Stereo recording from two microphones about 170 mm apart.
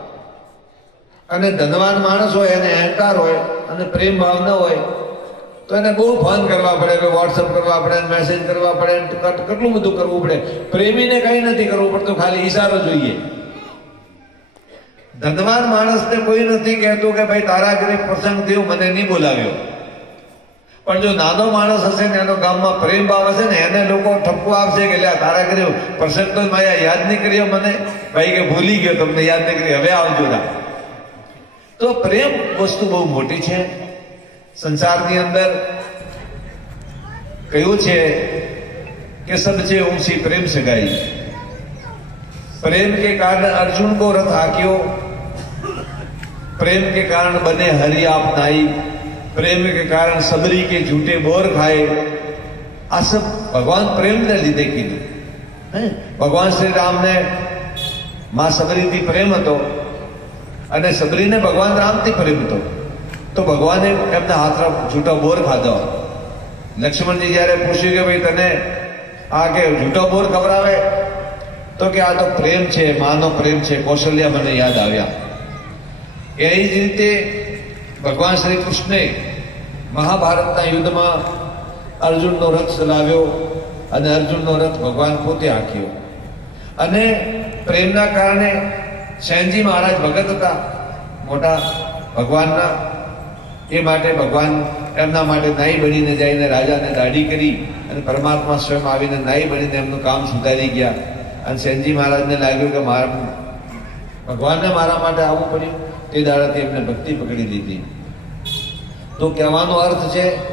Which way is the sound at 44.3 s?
45° left (ahead or behind).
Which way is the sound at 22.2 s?
45° left (ahead or behind).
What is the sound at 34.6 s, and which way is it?
A man's voice, 45° left (ahead or behind).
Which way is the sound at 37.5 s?
45° left (ahead or behind).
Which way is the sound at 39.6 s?
45° left (ahead or behind).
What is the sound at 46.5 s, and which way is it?
A man's voice, 45° left (ahead or behind).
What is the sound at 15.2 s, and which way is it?
A man's voice, 50° left (ahead or behind).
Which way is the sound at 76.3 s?
45° left (ahead or behind).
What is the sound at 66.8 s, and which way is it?
A man's voice, 45° left (ahead or behind).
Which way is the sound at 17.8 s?
45° left (ahead or behind).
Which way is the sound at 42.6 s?
40° left (ahead or behind).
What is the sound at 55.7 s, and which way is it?
A man's voice, 45° left (ahead or behind).